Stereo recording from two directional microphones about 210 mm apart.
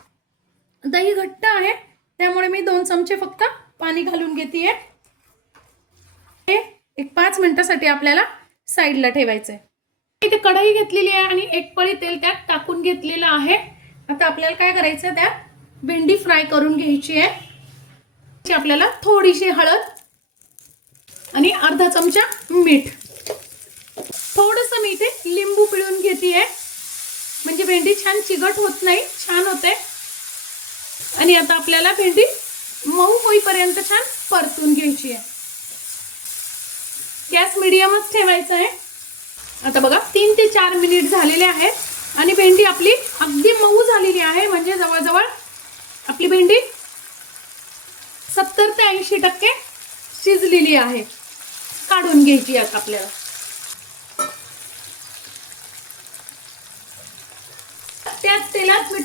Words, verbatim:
दही घट्ट आहे त्यामुळे मी दोन चमचे फक्त पाणी घालून घेते. एक पाच मिनिटासाठी आपल्याला साईडला ठेवायचं आहे. इथे कढई घेतलेली आहे आणि एक पळी तेल त्यात टाकून घेतलेलं आहे. आता आपल्याला काय करायचं, त्यात भेंडी फ्राय करून घ्यायची आहे. आपल्याला थोडीशी हळद आणि अर्धा चमचा मीठ, थोडंसं मी इथे लिंबू पिळून घेते म्हणजे भेंडी छान चिकट होत नाही, छान होते. आणि आता आपल्याला भेंडी मऊ होईपर्यंत छान परतून घ्यायची आहे. गॅस मीडियमच ठेवायचा आहे. आता बघा तीन ते चार मिनिट झालेले आहेत आणि भेंडी आपली अगदी मऊ झालेली आहे. म्हणजे जवळजवळ आपली भेंडी सत्तर ते ऐंशी टक्के शिजलेली आहे. काढून घ्यायची आता आपल्याला. त्याच तेलात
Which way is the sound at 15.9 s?
55° left (ahead or behind).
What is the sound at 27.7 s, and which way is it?
Speech, 45° left (ahead or behind).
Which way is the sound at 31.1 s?
40° left (ahead or behind).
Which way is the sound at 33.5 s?
45° left (ahead or behind).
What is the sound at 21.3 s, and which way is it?
Speech, 35° left (ahead or behind).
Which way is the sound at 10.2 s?
30° left (ahead or behind).